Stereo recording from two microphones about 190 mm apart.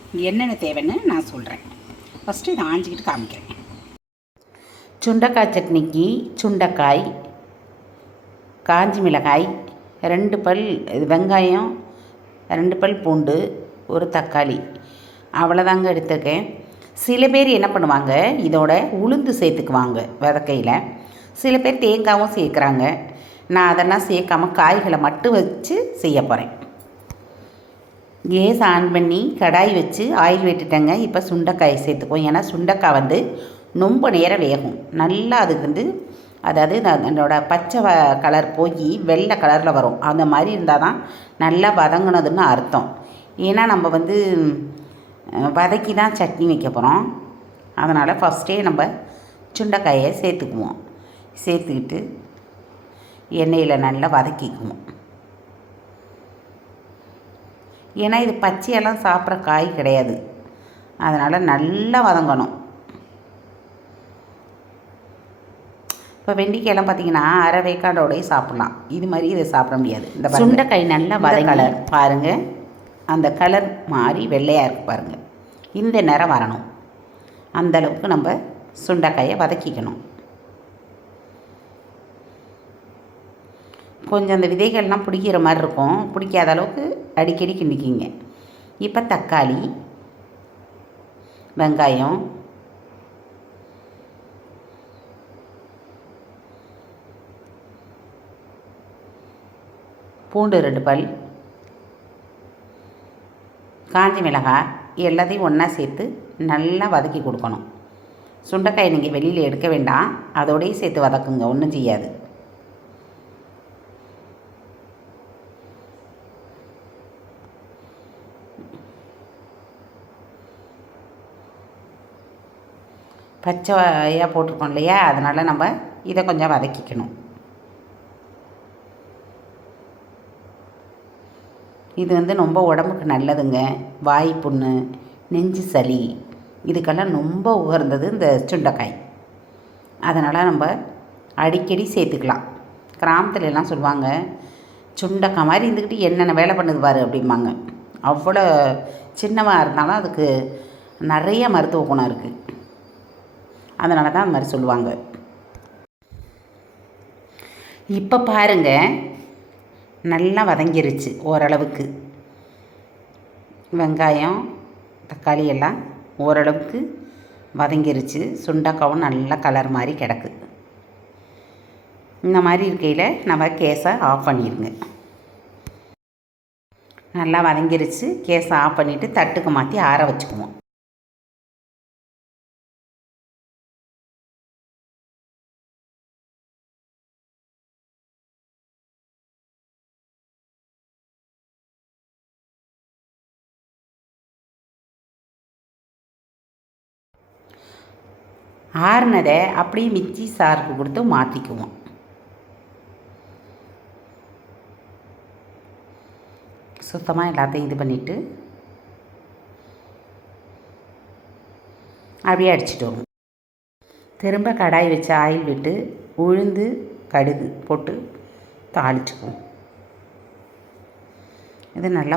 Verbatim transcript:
என்னென்ன தேவைன்னு நான் சொல்கிறேன். ஃபஸ்ட்டு இதை ஆஞ்சிக்கிட்டு காமிக்கிறேன். சுண்டைக்காய் சட்னிக்கு சுண்டைக்காய், காஞ்சி மிளகாய், ரெண்டு பல் இது வெங்காயம், ரெண்டு பல் பூண்டு, ஒரு தக்காளி, அவ்வளோதாங்க எடுத்துருக்கேன். சில பேர் என்ன பண்ணுவாங்க, இதோட உளுந்து சேர்த்துக்குவாங்க வதக்கையில். சில பேர் தேங்காயும் சேர்க்குறாங்க. நான் அதெல்லாம் சேர்க்காமல் காய்களை மட்டும் வச்சு செய்ய போகிறேன். கேஸ் ஆன் பண்ணி கடாய் வச்சு ஆயில் விட்டுட்டேங்க. இப்போ சுண்டைக்காய் சேர்த்துக்குவோம். ஏன்னா சுண்டைக்காய் வந்து ரொம்ப நேரம் வேகும். நல்லா அதுக்கு வந்து அதாவது அதோட பச்சை வ கலர் போய் வெள்ளை கலரில் வரும். அந்த மாதிரி இருந்தால் தான் நல்லா வதங்கினதுன்னு அர்த்தம். ஏன்னா நம்ம வந்து வதக்கி தான் சட்னி வைக்க போகிறோம். அதனால் ஃபஸ்ட்டே நம்ம சுண்டைக்காயை சேர்த்துக்குவோம். சேர்த்துக்கிட்டு எண்ணெயில் நல்லா வதக்கிக்குவோம். ஏன்னா இது பச்சையெல்லாம் சாப்பிட்ற காய் கிடையாது. அதனால் நல்லா வதங்கணும். இப்போ வெண்டிக்காயெல்லாம் பார்த்திங்கன்னா அரை வேக்காடோடையே சாப்பிட்லாம். இது மாதிரி இதை சாப்பிட முடியாது. இந்த சுண்டைக்காய் நல்லா வதங்கி கலர் பாருங்கள், அந்த கலர் மாறி வெள்ளையாக இருக்குது பாருங்கள். இந்த நிறம் வரணும். அந்தளவுக்கு நம்ம சுண்டைக்காயை வதக்கிக்கணும். கொஞ்சம் அந்த விதைகள்லாம் பிடிக்கிற மாதிரி இருக்கும். பிடிக்காத அளவுக்கு அடிக்கடி கிண்டிக்கிங்க. இப்போ தக்காளி, வெங்காயம், பூண்டு ரெண்டு பல், காஞ்சி மிளகாய் எல்லாத்தையும் ஒன்றா சேர்த்து நல்லா வதக்கி கொடுக்கணும். சுண்டைக்காயை நீங்கள் வெளியில் எடுக்க வேண்டாம், அதோடையே சேர்த்து வதக்குங்க, ஒன்றும் செய்யாது. பச்சையாக போட்டிருக்கோம் இல்லையா, அதனால் நம்ம இதை கொஞ்சம் வதக்கிக்கணும். இது வந்து ரொம்ப உடம்புக்கு நல்லதுங்க. வாய் புண்ணு, நெஞ்சு சளி இதுக்கெல்லாம் ரொம்ப உகர்ந்தது இந்த சுண்டைக்காய். அதனால் நம்ம அடிக்கடி சேர்த்துக்கலாம். கிராமத்துல எல்லாம் சொல்லுவாங்க, சுண்டைக்காய் மாதிரி இருந்துக்கிட்டு என்னென்ன வேலை பண்ணுது பாரு அப்படிம்பாங்க. அவ்வளோ சின்னமாக இருந்தாலும் அதுக்கு நிறைய மருத்துவ குணம் இருக்குது. அதனால தான் அந்த மாதிரி சொல்லுவாங்க. இப்போ பாருங்கள், நல்லா வதங்கிருச்சு ஓரளவுக்கு. வெங்காயம் தக்காளி எல்லாம் ஓரளவுக்கு வதங்கிருச்சு. சுண்டைக்காவும் நல்லா கலர் மாதிரி கிடக்கு. இந்த மாதிரி இருக்கையில் நம்ம கேஸை ஆஃப் பண்ணிடுங்க. நல்லா வதங்கிருச்சு. கேஸை ஆஃப் பண்ணிவிட்டு தட்டுக்கு மாற்றி ஆற வச்சுக்குவோம். ஆறுனதை அப்படியே மிக்சி சாருக்கு கொடுத்து மாற்றிக்குவோம். சுத்தமாக எல்லாத்தையும் இது பண்ணிவிட்டு அப்படியே அடிச்சுட்டு வருவோம். திரும்ப கடாய் வச்சு ஆயில் விட்டு உளுந்து கடுகு போட்டு தாளிச்சுக்குவோம். இது நல்லா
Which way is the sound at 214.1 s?
10° right (ahead or behind).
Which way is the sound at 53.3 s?
10° right (ahead or behind).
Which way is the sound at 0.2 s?
Centre (ahead or behind).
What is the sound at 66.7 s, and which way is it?
A woman's voice, 5° right (ahead or behind).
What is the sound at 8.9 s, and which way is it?
A woman's voice, 5° left (ahead or behind).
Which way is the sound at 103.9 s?
5° right (ahead or behind).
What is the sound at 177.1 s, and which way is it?
A woman's voice, 5° right (ahead or behind).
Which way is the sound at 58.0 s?
10° right (ahead or behind).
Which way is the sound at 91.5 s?
5° right (ahead or behind).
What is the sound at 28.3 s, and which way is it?
A woman's voice, 5° right (ahead or behind).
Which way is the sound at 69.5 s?
5° right (ahead or behind).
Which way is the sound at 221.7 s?
15° right (ahead or behind).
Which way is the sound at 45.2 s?
10° right (ahead or behind).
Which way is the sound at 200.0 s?
5° right (ahead or behind).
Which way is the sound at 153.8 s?
10° right (ahead or behind).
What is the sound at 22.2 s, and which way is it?
A woman's voice, 5° right (ahead or behind).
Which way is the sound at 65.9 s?
5° right (ahead or behind).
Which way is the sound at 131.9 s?
5° right (ahead or behind).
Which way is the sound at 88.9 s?
5° right (ahead or behind).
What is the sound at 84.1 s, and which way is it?
A woman's voice, 10° right (ahead or behind).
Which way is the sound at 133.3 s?
5° right (ahead or behind).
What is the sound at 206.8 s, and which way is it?
A woman's voice, 10° right (ahead or behind).